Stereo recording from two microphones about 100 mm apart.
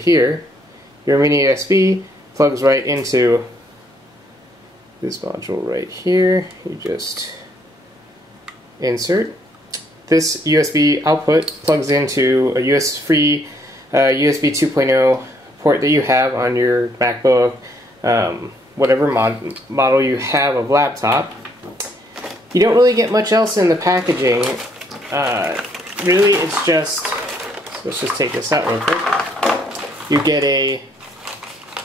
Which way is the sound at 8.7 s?
35° right (ahead or behind).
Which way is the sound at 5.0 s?
35° right (ahead or behind).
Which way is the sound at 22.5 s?
35° right (ahead or behind).